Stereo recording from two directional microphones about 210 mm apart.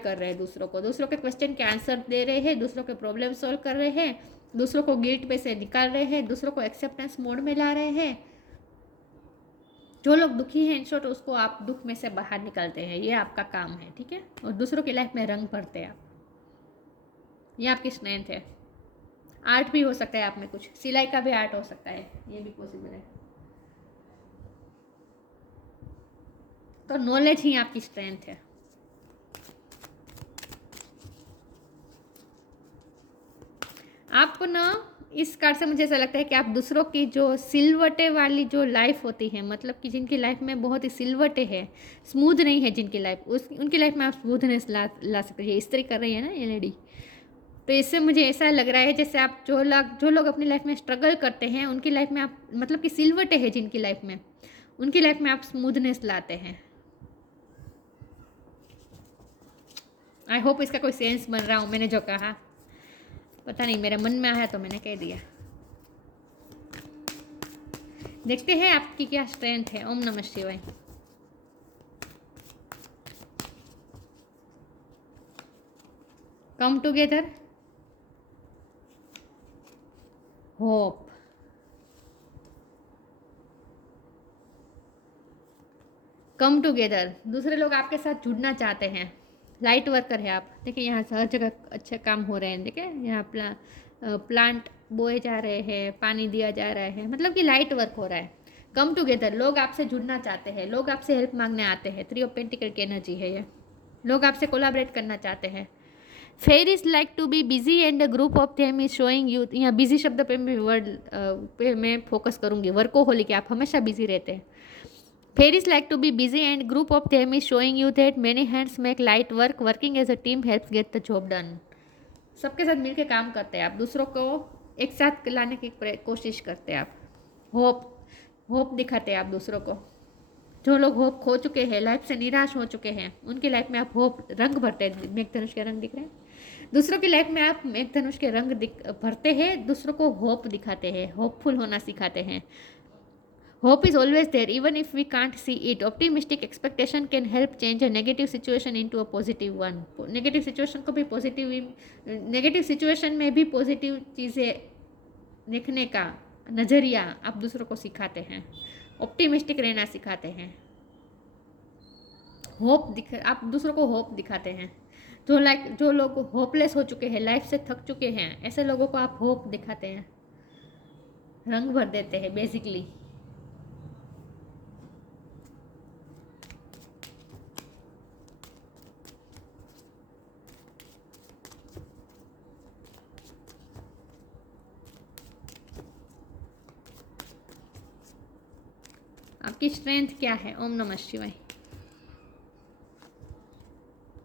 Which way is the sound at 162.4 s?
50° left (ahead or behind).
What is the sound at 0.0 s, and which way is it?
A woman's voice, 50° left (ahead or behind).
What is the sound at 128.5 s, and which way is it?
A woman's voice, 50° left (ahead or behind).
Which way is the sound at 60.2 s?
45° left (ahead or behind).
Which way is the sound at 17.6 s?
55° left (ahead or behind).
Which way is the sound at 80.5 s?
40° left (ahead or behind).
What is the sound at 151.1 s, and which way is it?
A woman's voice, 50° left (ahead or behind).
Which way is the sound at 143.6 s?
50° left (ahead or behind).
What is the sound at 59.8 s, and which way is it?
Scissors, 35° left (ahead or behind).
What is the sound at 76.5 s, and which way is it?
A woman's voice, 40° left (ahead or behind).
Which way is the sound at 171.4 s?
55° left (ahead or behind).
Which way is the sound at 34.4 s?
50° left (ahead or behind).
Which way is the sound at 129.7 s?
50° left (ahead or behind).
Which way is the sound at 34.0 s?
50° left (ahead or behind).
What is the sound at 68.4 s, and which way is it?
A woman's voice, 50° left (ahead or behind).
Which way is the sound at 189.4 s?
50° left (ahead or behind).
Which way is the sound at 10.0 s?
55° left (ahead or behind).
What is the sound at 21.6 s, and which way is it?
A woman's voice, 55° left (ahead or behind).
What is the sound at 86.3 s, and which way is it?
A woman's voice, 45° left (ahead or behind).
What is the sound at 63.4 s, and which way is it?
A woman's voice, 45° left (ahead or behind).